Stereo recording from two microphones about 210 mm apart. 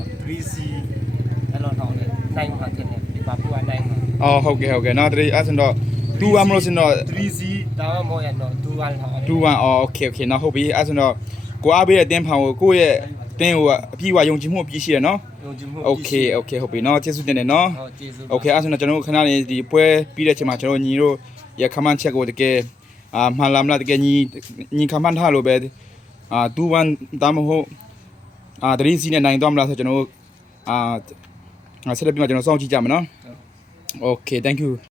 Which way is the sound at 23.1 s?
Centre (ahead or behind).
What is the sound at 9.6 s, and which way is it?
Speech, centre (ahead or behind).